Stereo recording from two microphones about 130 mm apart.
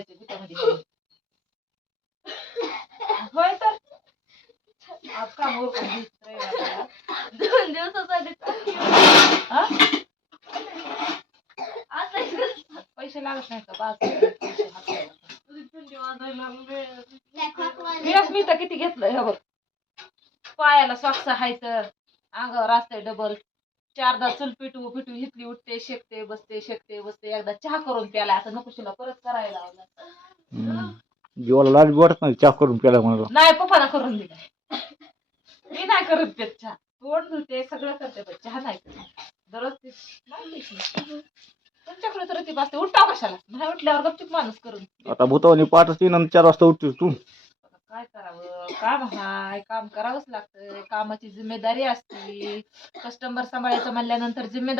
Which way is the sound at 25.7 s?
20° left (ahead or behind).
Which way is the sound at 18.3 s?
10° left (ahead or behind).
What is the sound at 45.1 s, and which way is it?
Speech, 25° right (ahead or behind).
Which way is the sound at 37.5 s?
5° left (ahead or behind).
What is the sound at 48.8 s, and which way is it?
Speech, centre (ahead or behind).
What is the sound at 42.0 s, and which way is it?
Speech, centre (ahead or behind).